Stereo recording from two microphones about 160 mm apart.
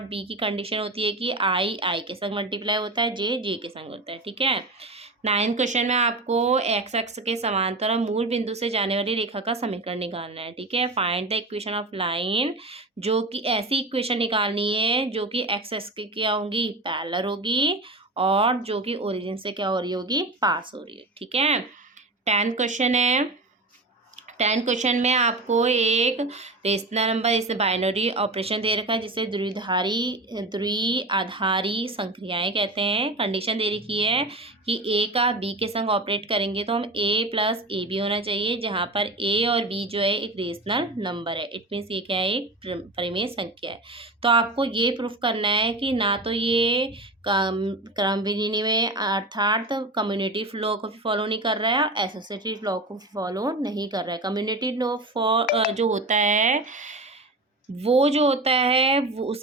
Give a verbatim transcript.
B की condition होती है कि आई आई के संग मल्टीप्लाई होता है, जे जे के संग होता है। ठीक है। नाइन्थ क्वेश्चन में आपको एक्स एक्स के समांतर मूल बिंदु से जाने वाली रेखा का समीकरण निकालना है। ठीक है। Find the equation of line, जो कि ऐसी इक्वेशन निकालनी है जो कि एक्स एक्स की क्या होगी, पैरेलल होगी, और जो कि ओरिजिन से क्या हो रही होगी, पास हो रही है। ठीक है। टेंथ क्वेश्चन है, टेंथ क्वेश्चन में आपको एक रेशनल नंबर इसे बाइनरी ऑपरेशन दे रखा है जिसे द्विधारी द्विआधारी संक्रियाएं कहते हैं। कंडीशन दे रखी है कि ए का बी के संग ऑपरेट करेंगे तो हम ए प्लस ए बी होना चाहिए, जहाँ पर ए और बी जो है एक रेशनल नंबर है। इट मीन्स ये क्या है, एक परिमेय संख्या है। तो आपको ये प्रूफ करना है कि ना तो ये क्रम विधि में अर्थात कम्युनिटी लॉ को भी फॉलो नहीं कर रहा है और एसोसिएटिव लॉ को भी फॉलो नहीं कर रहा है। कम्युनिटी लॉ फॉर जो होता है वो जो होता है वो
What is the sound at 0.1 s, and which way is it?
Speech, 35° right (ahead or behind).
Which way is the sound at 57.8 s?
40° right (ahead or behind).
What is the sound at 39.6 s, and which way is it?
A woman's voice, 35° right (ahead or behind).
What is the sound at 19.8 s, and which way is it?
Speech, 25° right (ahead or behind).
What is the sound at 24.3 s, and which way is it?
Speech, 45° right (ahead or behind).